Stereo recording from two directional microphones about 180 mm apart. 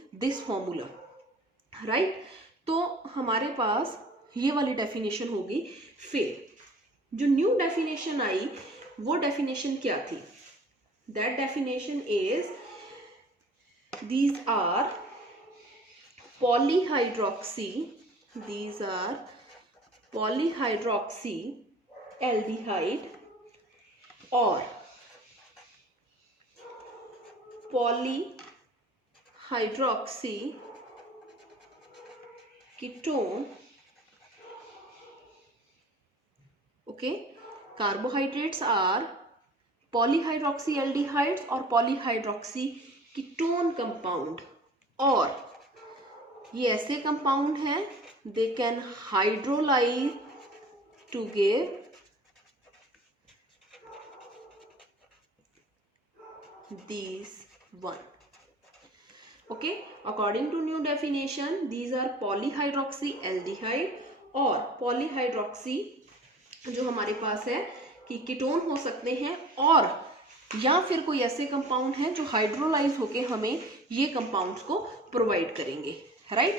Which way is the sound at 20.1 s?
30° right (ahead or behind).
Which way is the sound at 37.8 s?
25° right (ahead or behind).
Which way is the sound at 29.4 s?
30° right (ahead or behind).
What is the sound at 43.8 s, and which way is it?
A woman's voice, 30° right (ahead or behind).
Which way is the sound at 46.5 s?
25° right (ahead or behind).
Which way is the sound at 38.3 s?
30° right (ahead or behind).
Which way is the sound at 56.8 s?
25° right (ahead or behind).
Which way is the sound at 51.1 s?
25° right (ahead or behind).